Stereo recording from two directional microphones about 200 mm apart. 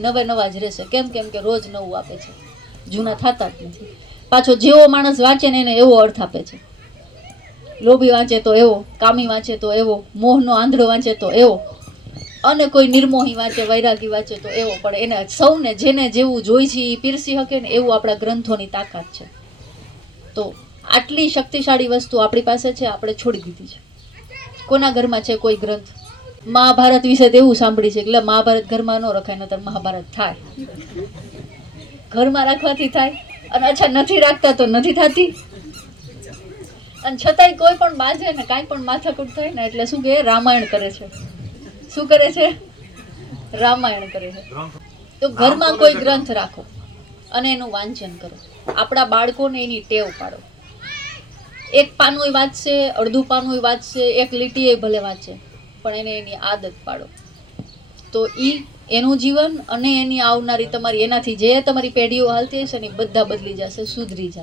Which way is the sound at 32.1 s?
25° right (ahead or behind).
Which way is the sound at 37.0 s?
25° right (ahead or behind).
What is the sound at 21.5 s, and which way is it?
Speech, 25° right (ahead or behind).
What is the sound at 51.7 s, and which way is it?
Speech, 25° right (ahead or behind).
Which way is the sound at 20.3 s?
25° right (ahead or behind).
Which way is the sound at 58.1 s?
25° right (ahead or behind).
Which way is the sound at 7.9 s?
25° right (ahead or behind).